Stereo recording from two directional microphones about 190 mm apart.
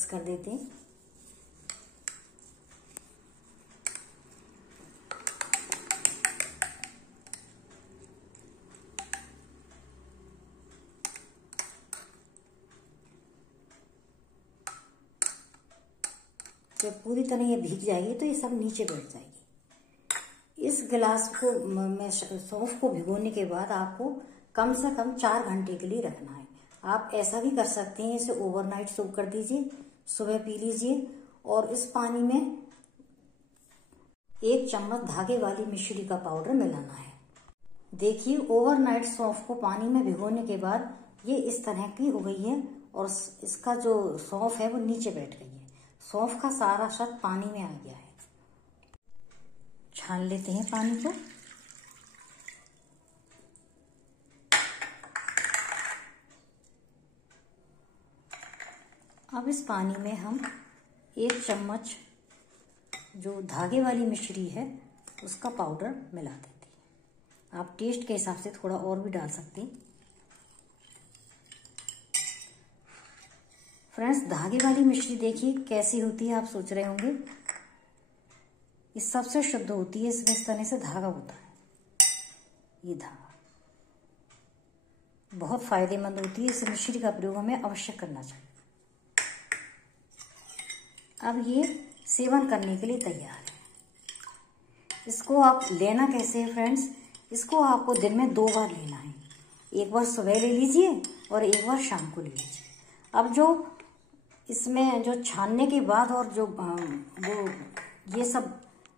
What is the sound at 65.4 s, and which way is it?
Speech, centre (ahead or behind).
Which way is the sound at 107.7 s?
Centre (ahead or behind).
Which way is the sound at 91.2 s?
Centre (ahead or behind).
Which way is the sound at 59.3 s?
Centre (ahead or behind).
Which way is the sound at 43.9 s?
15° right (ahead or behind).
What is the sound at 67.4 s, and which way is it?
Speech, centre (ahead or behind).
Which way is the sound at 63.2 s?
Centre (ahead or behind).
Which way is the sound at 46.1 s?
35° right (ahead or behind).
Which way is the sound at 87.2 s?
Centre (ahead or behind).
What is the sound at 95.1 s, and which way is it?
A woman's voice, centre (ahead or behind).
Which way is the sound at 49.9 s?
10° right (ahead or behind).